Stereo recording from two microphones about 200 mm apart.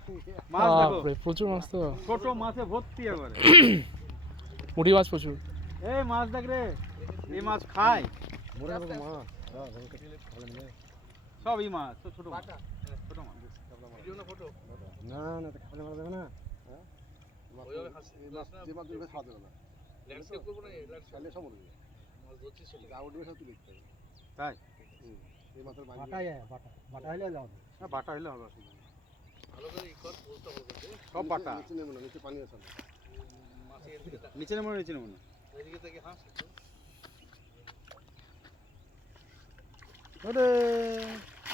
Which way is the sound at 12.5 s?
15° right (ahead or behind).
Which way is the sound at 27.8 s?
15° right (ahead or behind).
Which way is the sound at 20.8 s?
Centre (ahead or behind).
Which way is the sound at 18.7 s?
20° right (ahead or behind).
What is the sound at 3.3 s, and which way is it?
Speech, 25° right (ahead or behind).